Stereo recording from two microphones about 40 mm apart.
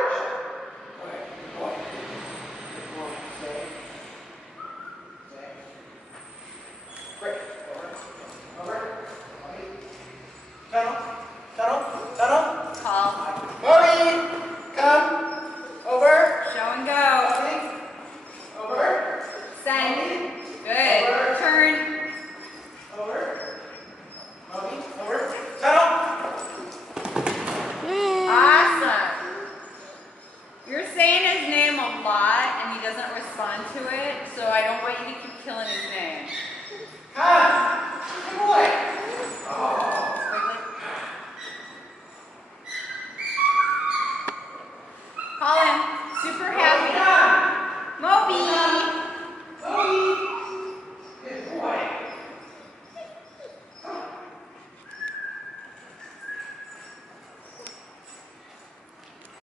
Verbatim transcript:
To it, so I don't want you to keep killing his name. Come! Good boy! Oh. Quickly. Call him. Super happy. Moby! Moby! Good boy. Come on.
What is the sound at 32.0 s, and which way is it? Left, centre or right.
Music, left.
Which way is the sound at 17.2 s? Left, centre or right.
Centre.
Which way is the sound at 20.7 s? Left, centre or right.
Left.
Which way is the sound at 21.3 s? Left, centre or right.
Left.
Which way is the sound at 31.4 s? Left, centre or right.
Left.